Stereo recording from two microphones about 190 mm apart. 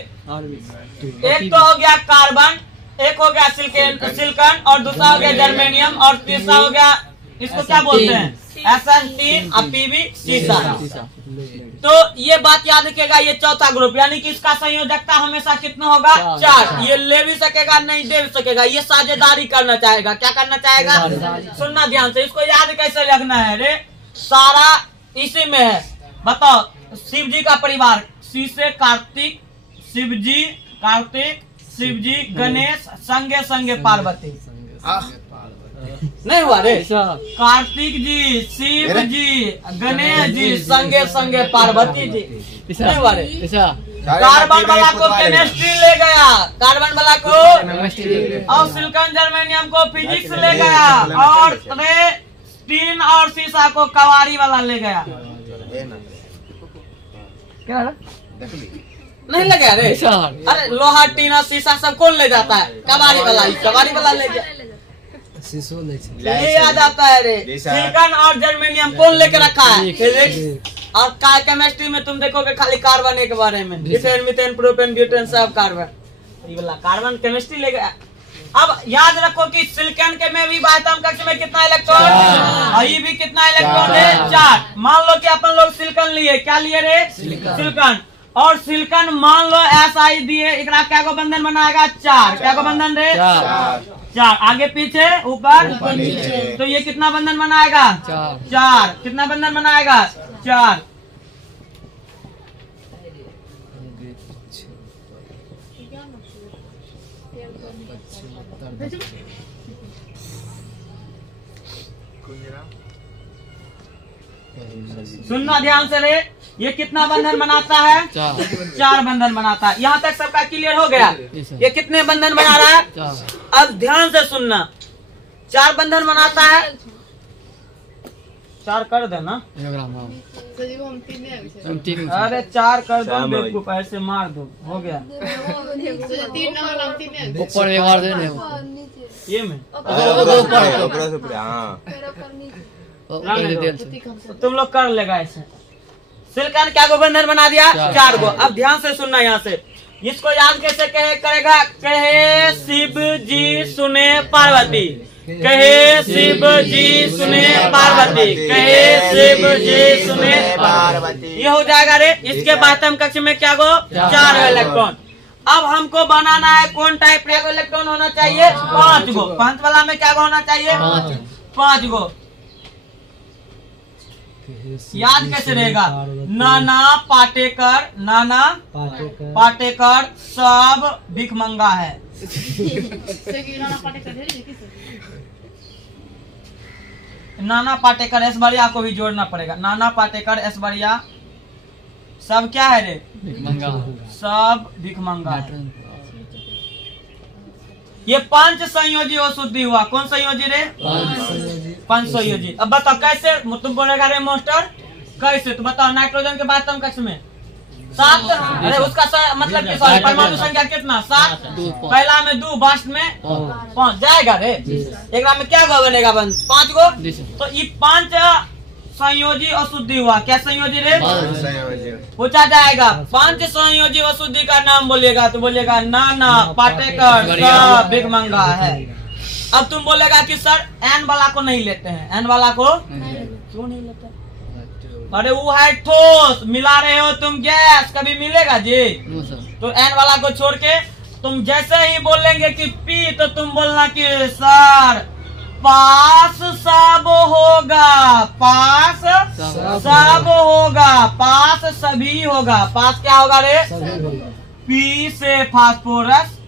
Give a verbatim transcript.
एक तो हो गया कार्बन, एक हो गया सिलिकन सिलिकन और दूसरा हो गया जर्मेनियम और तीसरा हो गया इसको क्या बोलते हैं एस एन तीन और पीबी सीसा। तो ये बात याद रखिएगा, ये चौथा ग्रुप यानी कि इसका संयोजकता हमेशा कितना होगा चार। ये ले भी सकेगा नहीं दे भी सकेगा, ये साझेदारी करना चाहेगा। क्या करना चाहेगा, सुनना ध्यान से। इसको याद कैसे रखना है रे, सारा इसी में है। बताओ शिव जी का परिवार, सी से कार्तिक, शिव जी कार्तिक, शिव जी गणेश, संगे संगे पार्वती। नहीं हुआ रे, कार्तिक जी, शिव जी, गणेश जी, संगे संगे पार्वती जी। नहीं हुआ रे। कार्बन वाला को केमिस्ट्री ले गया, कार्बन वाला को और सिलिकॉन जर्मेनियम को फिजिक्स ले गया और टीन और सीसा को कवारी वाला ले गया। क्या नहीं ले गया रे? अरे लोहा टीन और शीशा सब कौन ले जाता है? कवारी वाला, कवारी वाला ले गया। ये याद आता है रे। सिलिकॉन और जर्मेनियम कौन लेके रखा है? फिजिक्स। और केमिस्ट्री में तुम देखोगे खाली कार्बन के बारे में, इथेन मीथेन प्रोपेन ब्यूटेन सब कार्बन। ये वाला कार्बन केमिस्ट्री ले गया। अब याद रखो कि सिलिकॉन के में भी बाह्यतम कक्ष में कितना इलेक्ट्रॉन और ये भी कितना इलेक्ट्रॉन है चार। मान लो कि अपन लोग सिलिकॉन लिए, क्या लिए रे सिलिकॉन। और सिलिकॉन मान लो एस आई दिए, एकरा क्या को बंधन बनाएगा चार। क्या को बंधन रे चार, आगे पीछे ऊपर तो ये कितना बंधन बनाएगा चार। कितना बंधन बनाएगा चार। सुनना ध्यान से रे, ये कितना बंधन बनाता है चार, चार बंधन बनाता है। यहाँ तक सबका क्लियर हो गया? ये कितने बंधन बना रहा है चार। अब ध्यान से सुनना, चार बंधन बनाता है, चार कर देना। अरे चार कर दो बेवकूफ, ऐसे मार दो, हो गया। ये में तुम लोग कर लेगा ऐसे। सिलिकॉन क्या को बंधन बना दिया चार गो। अब ध्यान से सुनना, यहाँ से इसको याद कैसे कहे करेगा, कहे शिव जी सुने पार्वती, कहे शिव जी सुने पार्वती, कहे शिव जी सुने पार्वती। ये हो जाएगा रे। इसके बाह्यतम कक्ष में क्या गो चार इलेक्ट्रॉन। अब हमको बनाना है कौन टाइप का इलेक्ट्रॉन होना चाहिए पांच गो। पांच वाला में क्या होना चाहिए पांच गो। याद कैसे रहेगा, नाना पाटेकर, नाना पाटेकर, पाटेकर सब भिखमंगा है। नाना पाटेकर ऐश्वर्या को भी जोड़ना पड़ेगा। नाना पाटेकर ऐश्वर्या सब क्या है रे भिखमंगा, सब भिखमंगा है। ये पांच संयोजी अशुद्धि हुआ। कौन संयोजी रे पांच संयोजी। अब बताओ कैसे, तुम बोलेगा रे मास्टर कैसे, तो बताओ नाइट्रोजन के बाह्यतम कक्ष में सात। अरे उसका सा, मतलब कि परमाणु संख्या कितना सात। पहला में दो, बास्ट में पांच जाएगा रे। एक में क्या गो बनेगा बंद पांच गो। तो ये पांच संयोजी अशुद्धि हुआ। क्या संयोजी रे पूछा जाएगा। पांच संयोजी अशुद्धि का नाम बोलेगा तो बोलेगा नाना पाटेकर सब भिखमंगा है। अब तुम बोलेगा कि सर एन वाला को नहीं लेते हैं, एन वाला को क्यों नहीं लेते? अरे वो है ठोस, मिला रहे हो तुम गैस, कभी मिलेगा जी? तो एन वाला को छोड़ के तुम जैसे ही बोलेंगे कि पी तो तुम बोलना कि सर पास सब होगा, पास सब होगा, पास सभी होगा। पास क्या होगा रे पी से फास्फोरस,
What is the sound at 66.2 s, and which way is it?
A man's voice, 15° right (ahead or behind).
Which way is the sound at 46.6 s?
20° right (ahead or behind).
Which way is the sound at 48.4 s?
15° right (ahead or behind).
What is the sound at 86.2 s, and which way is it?
A man's voice, 10° right (ahead or behind).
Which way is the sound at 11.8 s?
25° right (ahead or behind).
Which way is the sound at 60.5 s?
20° right (ahead or behind).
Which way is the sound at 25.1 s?
25° right (ahead or behind).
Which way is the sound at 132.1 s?
5° right (ahead or behind).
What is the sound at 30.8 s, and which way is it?
Speech, 20° right (ahead or behind).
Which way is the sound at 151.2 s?
Centre (ahead or behind).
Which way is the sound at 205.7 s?
25° right (ahead or behind).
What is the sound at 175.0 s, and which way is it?
Speech, 20° right (ahead or behind).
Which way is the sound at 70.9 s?
20° right (ahead or behind).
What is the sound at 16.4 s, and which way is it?
Speech, 20° right (ahead or behind).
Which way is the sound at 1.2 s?
20° right (ahead or behind).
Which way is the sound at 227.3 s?
45° right (ahead or behind).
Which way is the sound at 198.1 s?
20° right (ahead or behind).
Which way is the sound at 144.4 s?
5° right (ahead or behind).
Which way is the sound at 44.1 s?
15° right (ahead or behind).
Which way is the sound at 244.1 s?
15° right (ahead or behind).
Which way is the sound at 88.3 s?
10° right (ahead or behind).